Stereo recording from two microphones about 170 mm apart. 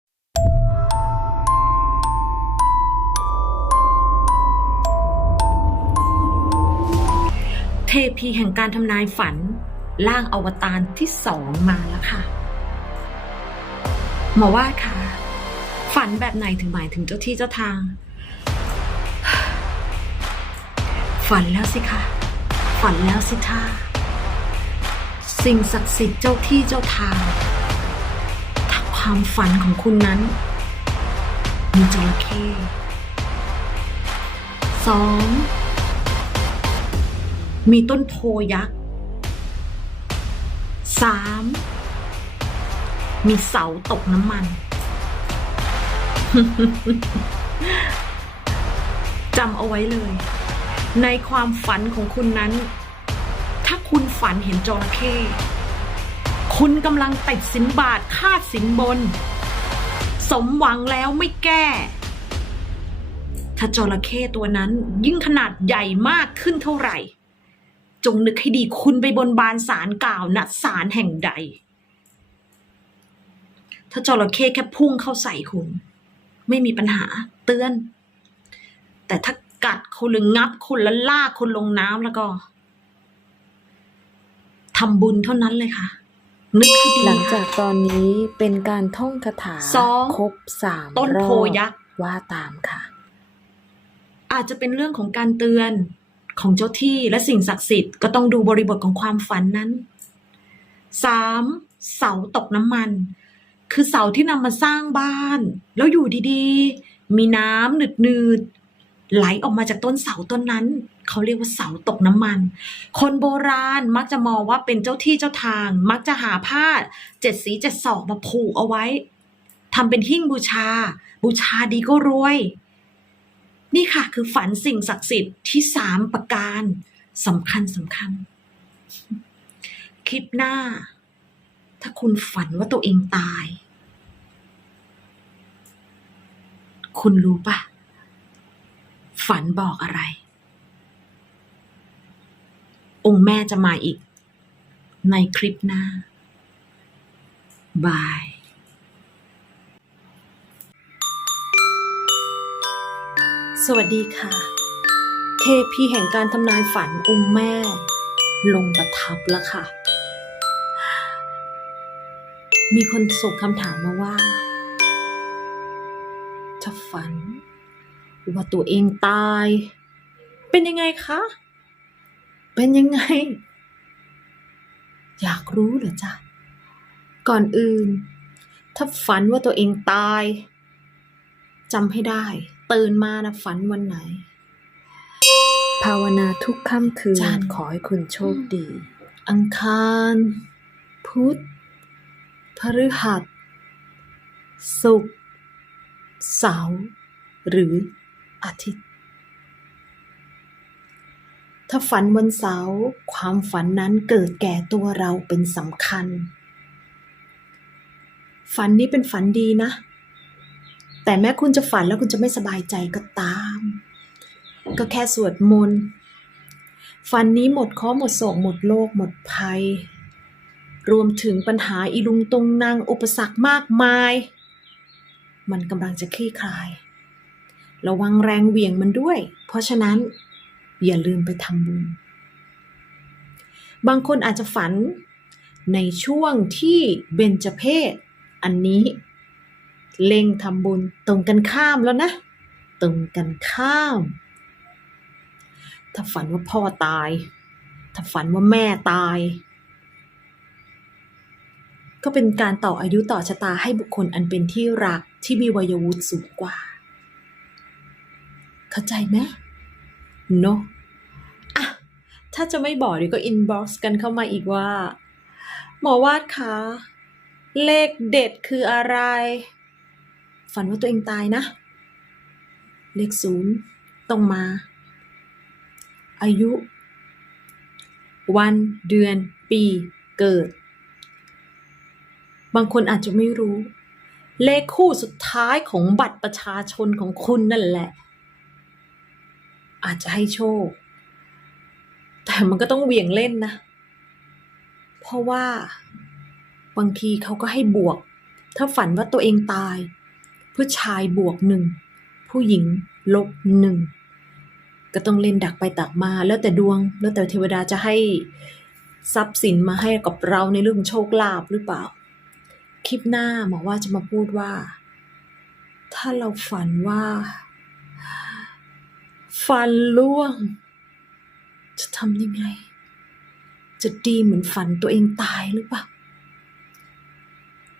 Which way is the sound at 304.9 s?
5° right (ahead or behind).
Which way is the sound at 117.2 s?
5° left (ahead or behind).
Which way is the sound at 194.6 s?
10° right (ahead or behind).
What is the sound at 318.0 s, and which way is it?
Gasp, centre (ahead or behind).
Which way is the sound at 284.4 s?
Centre (ahead or behind).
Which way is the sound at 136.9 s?
10° left (ahead or behind).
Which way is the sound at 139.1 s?
5° left (ahead or behind).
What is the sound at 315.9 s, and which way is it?
Speech, centre (ahead or behind).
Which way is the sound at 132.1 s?
10° left (ahead or behind).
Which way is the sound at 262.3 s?
Centre (ahead or behind).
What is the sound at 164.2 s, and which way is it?
Music, 20° left (ahead or behind).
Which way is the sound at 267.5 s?
Centre (ahead or behind).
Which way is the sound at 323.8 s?
Centre (ahead or behind).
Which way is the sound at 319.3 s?
Centre (ahead or behind).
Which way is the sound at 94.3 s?
10° left (ahead or behind).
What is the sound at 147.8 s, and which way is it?
Speech, 10° left (ahead or behind).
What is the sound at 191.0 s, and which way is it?
Music, centre (ahead or behind).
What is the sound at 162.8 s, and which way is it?
Speech, 5° right (ahead or behind).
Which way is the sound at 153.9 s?
Centre (ahead or behind).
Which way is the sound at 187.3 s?
Centre (ahead or behind).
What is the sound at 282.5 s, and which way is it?
Speech, centre (ahead or behind).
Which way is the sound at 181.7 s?
Centre (ahead or behind).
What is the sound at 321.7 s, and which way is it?
Speech, centre (ahead or behind).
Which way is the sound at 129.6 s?
5° left (ahead or behind).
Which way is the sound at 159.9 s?
20° left (ahead or behind).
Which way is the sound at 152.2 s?
10° right (ahead or behind).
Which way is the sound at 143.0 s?
5° left (ahead or behind).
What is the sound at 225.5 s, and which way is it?
A woman's voice, centre (ahead or behind).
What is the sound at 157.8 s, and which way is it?
Glockenspiel, 10° left (ahead or behind).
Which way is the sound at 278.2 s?
Centre (ahead or behind).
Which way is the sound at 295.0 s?
Centre (ahead or behind).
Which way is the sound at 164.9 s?
10° left (ahead or behind).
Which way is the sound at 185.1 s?
Centre (ahead or behind).